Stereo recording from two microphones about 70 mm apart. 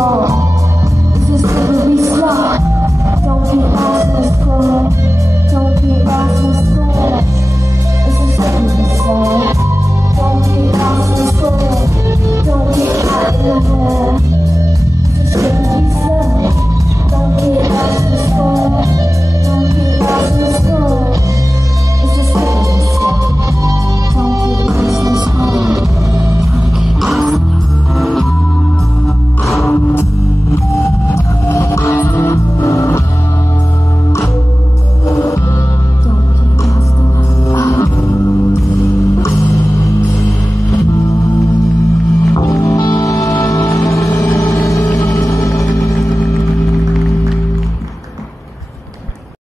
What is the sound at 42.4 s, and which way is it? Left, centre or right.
Music, left.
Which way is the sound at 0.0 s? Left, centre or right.
Right.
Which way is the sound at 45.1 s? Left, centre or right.
Left.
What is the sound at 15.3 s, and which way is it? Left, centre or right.
Music, right.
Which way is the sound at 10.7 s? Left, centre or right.
Right.